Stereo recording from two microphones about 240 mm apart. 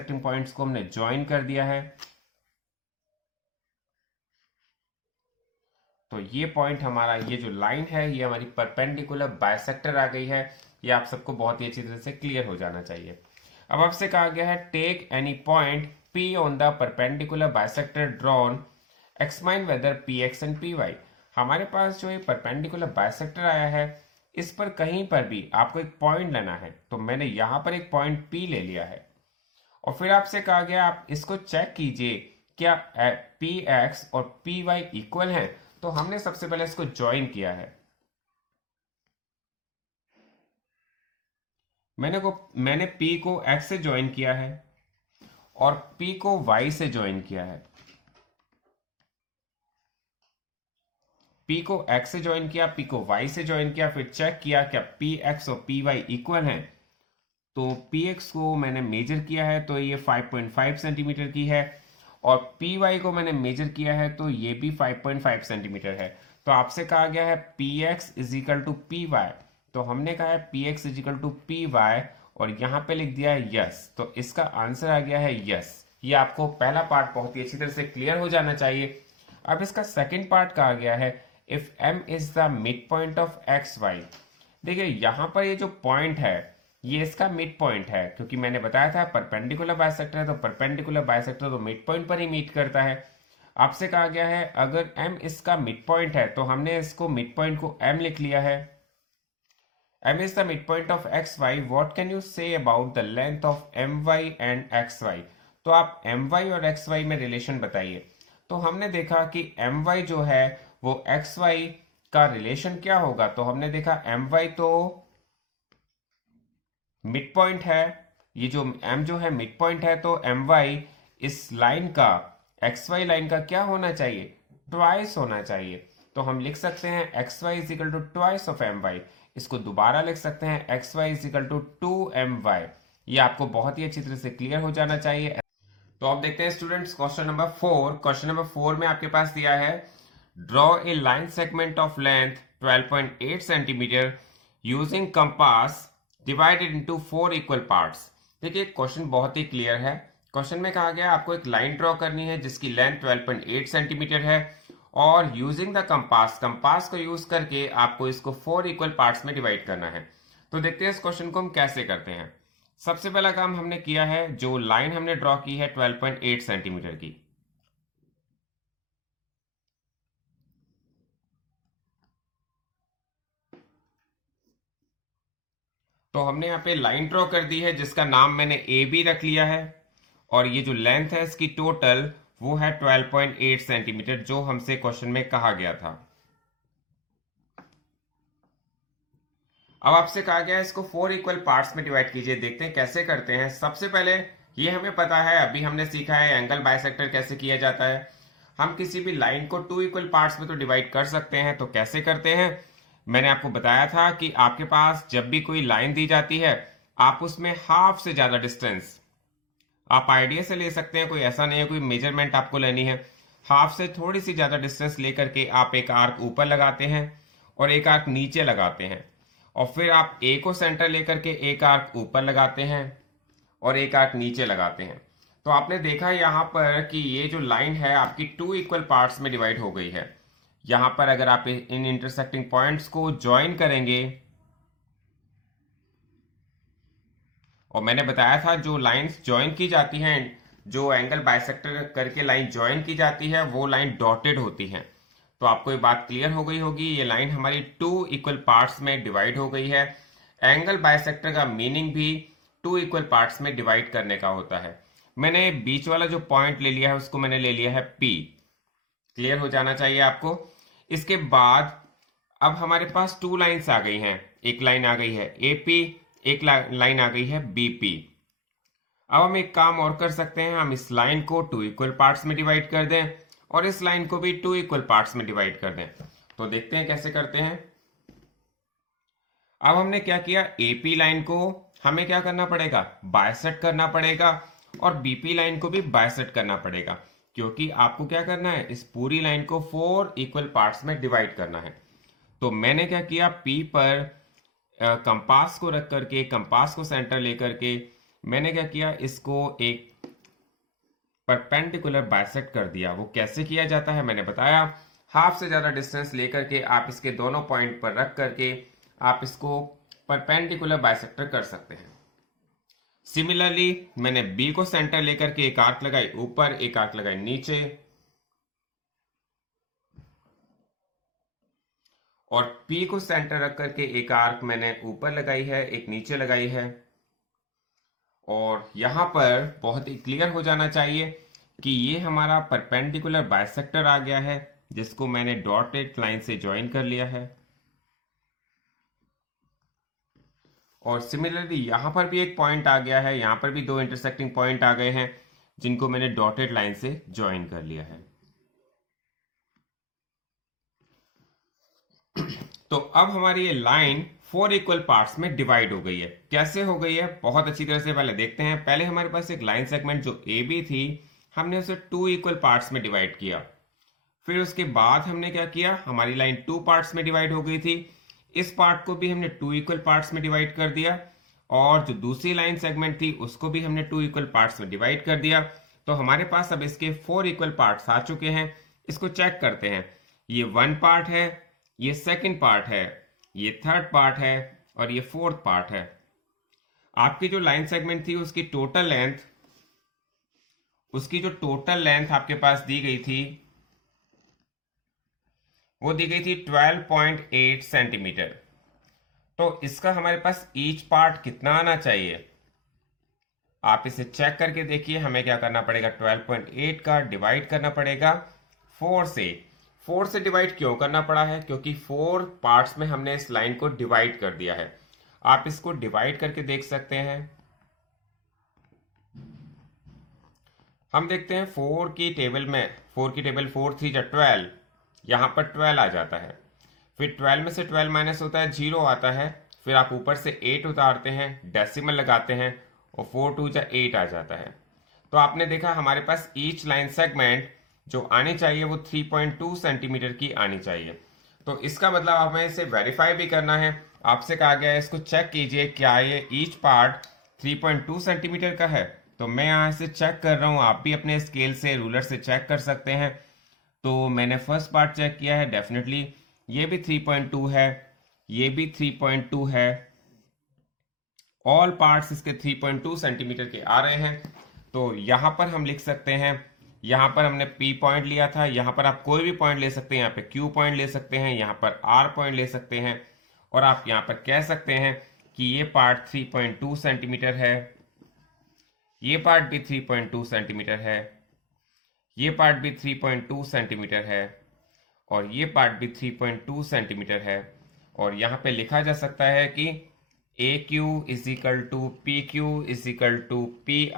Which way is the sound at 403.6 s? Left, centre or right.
Left.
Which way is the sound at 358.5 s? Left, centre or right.
Left.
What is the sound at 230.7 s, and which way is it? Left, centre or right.
Speech, left.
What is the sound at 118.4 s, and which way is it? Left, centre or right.
Speech, left.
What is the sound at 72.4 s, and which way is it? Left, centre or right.
Speech, left.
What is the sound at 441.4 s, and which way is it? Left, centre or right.
Speech, left.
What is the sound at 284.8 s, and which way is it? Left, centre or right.
Speech, left.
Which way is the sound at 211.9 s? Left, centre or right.
Left.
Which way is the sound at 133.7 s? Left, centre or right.
Left.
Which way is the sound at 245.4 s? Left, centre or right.
Centre.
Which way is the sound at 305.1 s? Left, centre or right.
Centre.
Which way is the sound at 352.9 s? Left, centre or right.
Left.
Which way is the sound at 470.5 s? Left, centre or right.
Left.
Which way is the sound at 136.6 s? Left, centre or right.
Centre.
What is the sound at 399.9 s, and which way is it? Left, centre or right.
Speech, left.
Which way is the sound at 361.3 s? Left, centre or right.
Left.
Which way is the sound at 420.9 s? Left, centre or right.
Left.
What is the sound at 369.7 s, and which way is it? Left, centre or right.
Speech, left.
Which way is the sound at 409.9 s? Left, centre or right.
Centre.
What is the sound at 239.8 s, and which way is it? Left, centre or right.
Speech, centre.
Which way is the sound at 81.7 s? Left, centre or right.
Left.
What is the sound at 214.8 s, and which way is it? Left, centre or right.
Speech, left.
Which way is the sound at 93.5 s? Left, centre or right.
Left.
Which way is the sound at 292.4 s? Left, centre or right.
Left.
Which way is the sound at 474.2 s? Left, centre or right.
Left.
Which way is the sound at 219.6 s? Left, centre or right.
Left.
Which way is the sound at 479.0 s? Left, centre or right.
Left.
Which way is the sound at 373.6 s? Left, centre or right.
Left.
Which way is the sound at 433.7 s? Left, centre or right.
Left.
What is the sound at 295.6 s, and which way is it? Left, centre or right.
Speech, left.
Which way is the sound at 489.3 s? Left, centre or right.
Left.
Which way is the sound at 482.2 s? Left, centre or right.
Left.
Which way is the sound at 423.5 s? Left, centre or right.
Left.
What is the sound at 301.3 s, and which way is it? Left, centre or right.
Speech, left.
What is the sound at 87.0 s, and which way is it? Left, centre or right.
Speech, left.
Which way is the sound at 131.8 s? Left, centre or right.
Left.